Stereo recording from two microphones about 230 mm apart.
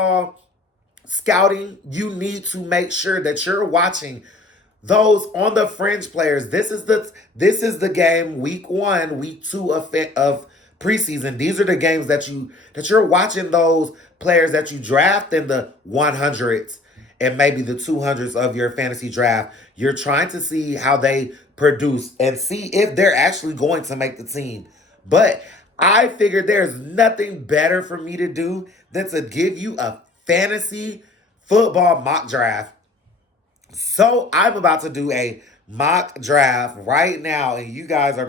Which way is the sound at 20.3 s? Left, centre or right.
Centre.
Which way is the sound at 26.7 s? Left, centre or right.
Centre.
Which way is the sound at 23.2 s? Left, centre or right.
Centre.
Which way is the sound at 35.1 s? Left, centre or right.
Left.